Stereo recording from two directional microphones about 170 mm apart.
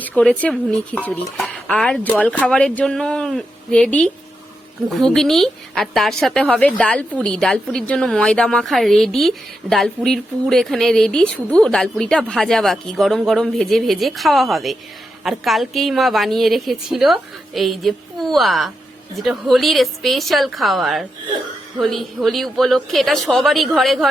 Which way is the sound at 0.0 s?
5° left (ahead or behind).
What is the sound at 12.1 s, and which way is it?
A woman's voice, 5° left (ahead or behind).